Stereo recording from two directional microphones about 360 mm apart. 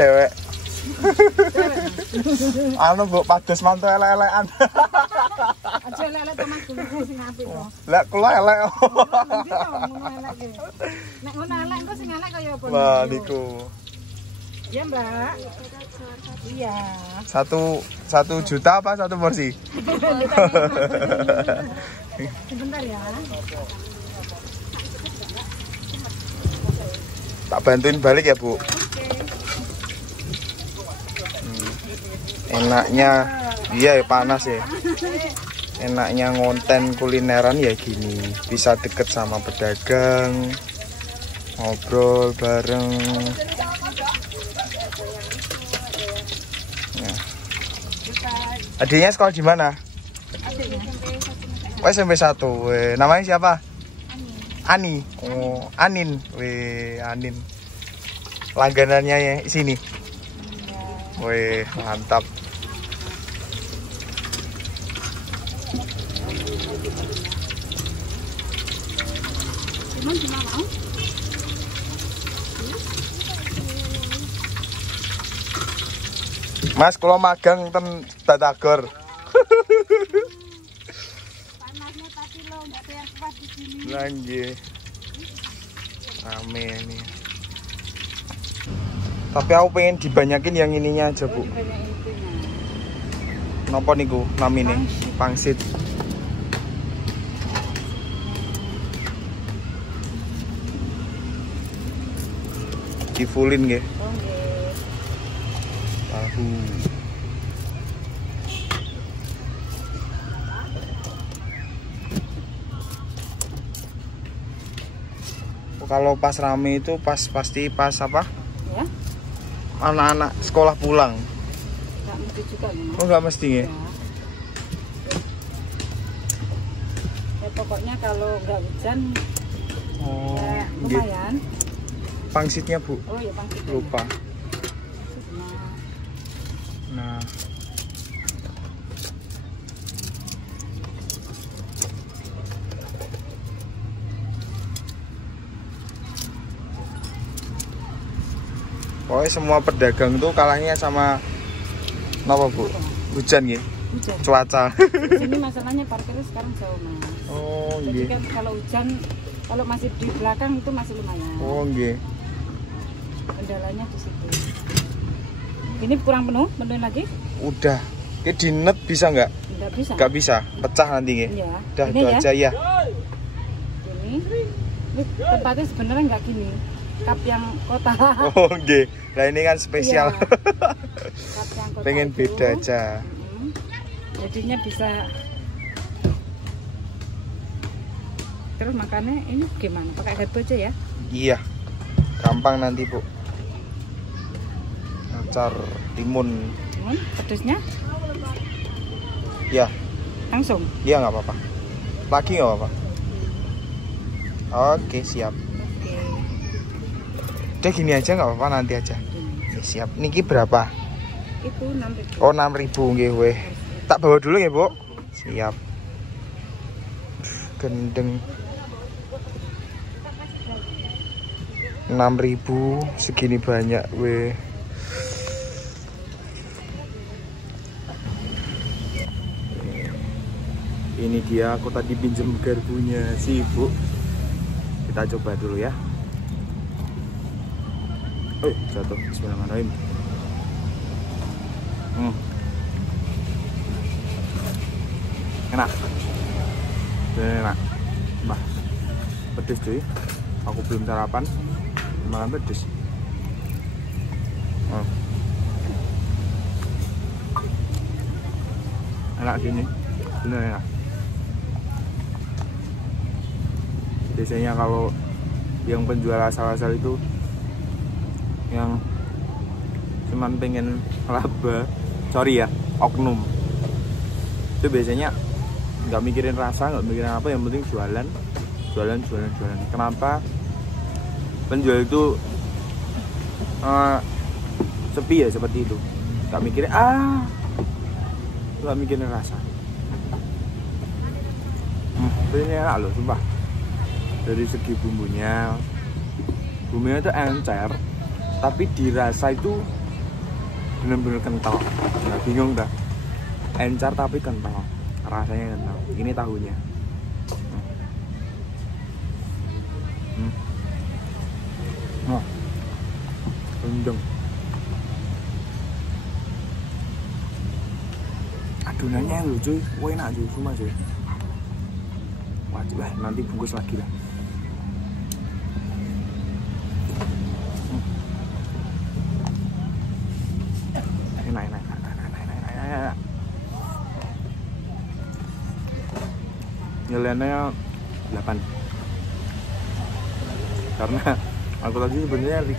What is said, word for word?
Cewek. Anu mbok pados mantu elek-elekan. Aja elek-elek to Mas Gulu sing apik to. Lek kula elek. Nek ngono elek engko sing elek kaya apa? Wah niku. Iya Mbak. Iya. Satu satu juta apa satu porsi? Sebentar ya. Tak bantuin balik ya Bu. Hmm. Enaknya, iya ya panas ya. Enaknya ngonten kulineran ya gini. Bisa deket sama pedagang, ngobrol bareng. Adiknya sekolah di mana? Oh, S M P satu. Weh, namanya siapa? Ani. Oh, Anin. Weh, Anin. Langganannya ya sini. Weh, mantap. Mas, kalau magang ten Batagor. Panasnya tapi lo nggak ada yang kuat di sini. Lagi. Rame ini. Tapi aku pengen dibanyakin yang ininya aja, Bu. Napa niku namine? Pangsit. Difulin nggih. Tahu. Kalau pas rame itu pas pasti pas apa? Ya. Anak-anak sekolah pulang. Enggak mesti juga ya. Oh, enggak mesti ya. Ya pokoknya kalau enggak hujan oh, ya, lumayan. Pangsitnya, Bu. Oh iya, pangsitnya. Lupa. Nah. Pokoknya semua pedagang tuh kalahnya sama apa, Bu? Hujan ya? Hujan. Cuaca. Ini masalahnya parkirnya sekarang jauh, Mas. Oh, jadi kan kalau hujan, kalau masih di belakang itu masih lumayan. Oh, nggih. Kendalanya di situ. Ini kurang penuh, penuhin lagi? Udah. Ini di net bisa nggak? Nggak bisa. Nggak bisa, pecah nanti ya? Iya. Udah, itu ya? Aja ya. Ini, ini tempatnya sebenarnya nggak gini. Cup yang kotak. Oh, nggih. Nah ini kan spesial. Iya. Pengen beda aja. Hmm. Jadinya bisa. Terus makannya ini gimana? Pakai garpu aja ya? Iya. Gampang nanti, Bu. Acar timun. Timun pedasnya? Ya. Langsung? Iya, nggak apa-apa. Lagi nggak apa-apa. Oke, siap. Oke. Udah gini aja nggak apa-apa, nanti aja. Oke, siap. Niki berapa? Itu enam ribu. Oh, enam ribu nggih weh. Tak bawa dulu ya, Bu. Siap. Gendeng. enam ribu segini banyak weh. Ini dia, aku tadi pinjam garpunya si Ibu. Kita coba dulu ya. Eh, jatuh. Bismillahirrahmanirrahim. Hmm. Enak. Enak. Bah. Pedes cuy. Aku belum sarapan. Malah pedes. Hmm. Enak gini. Bener enak. Biasanya kalau yang penjual asal-asal itu yang cuman pengen laba, sorry ya, oknum, itu biasanya nggak mikirin rasa, nggak mikirin apa, yang penting jualan, jualan, jualan, jualan. Kenapa penjual itu uh, sepi ya seperti itu? Nggak mikirin ah, nggak mikirin rasa. Hmm, ini enak loh, sumpah. Dari segi bumbunya, bumbunya itu encer, tapi dirasa itu bener-bener kental. Nggak bingung dah, encer tapi kental, rasanya kental. Ini tahunya. Hmm. Nah, rendang. Adonannya loh cuy, wah enak cuy, semua cuy. Wajib lah, nanti bungkus lagi lah. Enak, enak, enak, enak, enak, enak, enak. Nilainya delapan. Karena aku tadi sebenarnya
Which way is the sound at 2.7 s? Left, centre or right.
Centre.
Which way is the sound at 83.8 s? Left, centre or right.
Centre.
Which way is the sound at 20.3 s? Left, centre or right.
Centre.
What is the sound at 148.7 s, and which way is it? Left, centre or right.
Speech, centre.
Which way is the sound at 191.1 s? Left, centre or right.
Centre.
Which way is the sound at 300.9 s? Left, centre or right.
Centre.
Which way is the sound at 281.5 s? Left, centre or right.
Centre.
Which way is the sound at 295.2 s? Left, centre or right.
Centre.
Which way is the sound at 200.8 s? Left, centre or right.
Centre.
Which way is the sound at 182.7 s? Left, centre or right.
Centre.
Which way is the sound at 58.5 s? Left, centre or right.
Centre.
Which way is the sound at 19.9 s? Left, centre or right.
Right.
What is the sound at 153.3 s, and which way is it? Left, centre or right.
Speech, centre.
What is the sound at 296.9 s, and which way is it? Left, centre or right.
Speech, centre.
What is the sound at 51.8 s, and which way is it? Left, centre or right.
Speech, centre.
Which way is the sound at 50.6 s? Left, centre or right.
Right.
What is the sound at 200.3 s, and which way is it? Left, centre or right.
Speech, right.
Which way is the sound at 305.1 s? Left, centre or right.
Centre.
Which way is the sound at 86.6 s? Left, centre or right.
Right.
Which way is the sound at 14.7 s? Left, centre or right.
Right.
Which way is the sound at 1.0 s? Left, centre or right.
Centre.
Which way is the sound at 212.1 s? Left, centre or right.
Centre.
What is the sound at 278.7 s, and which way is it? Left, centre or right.
Speech, centre.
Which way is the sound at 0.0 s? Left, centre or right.
Centre.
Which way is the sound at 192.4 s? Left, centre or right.
Centre.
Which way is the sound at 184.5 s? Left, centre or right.
Right.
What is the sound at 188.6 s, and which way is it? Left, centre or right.
Speech, right.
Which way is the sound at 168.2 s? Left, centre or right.
Centre.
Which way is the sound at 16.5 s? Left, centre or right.
Right.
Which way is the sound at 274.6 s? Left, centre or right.
Centre.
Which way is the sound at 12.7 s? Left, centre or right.
Centre.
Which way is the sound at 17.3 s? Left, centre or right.
Centre.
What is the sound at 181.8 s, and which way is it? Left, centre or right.
Speech, centre.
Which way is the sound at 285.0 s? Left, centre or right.
Centre.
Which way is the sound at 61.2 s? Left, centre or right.
Centre.